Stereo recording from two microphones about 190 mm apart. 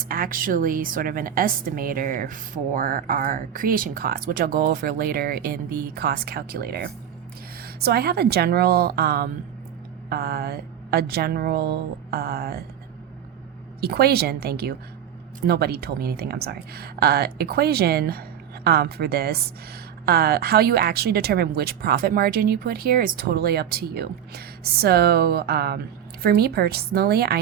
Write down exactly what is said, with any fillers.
actually sort of an estimator for our creation costs, which I'll go over later in the cost calculator. So I have a general um, uh, a general uh, equation. Thank you. Nobody told me anything. I'm sorry. Uh, equation um, for this. Uh, how you actually determine which profit margin you put here is totally up to you. So um, for me personally, I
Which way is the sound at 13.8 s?
55° right (ahead or behind).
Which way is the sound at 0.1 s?
50° right (ahead or behind).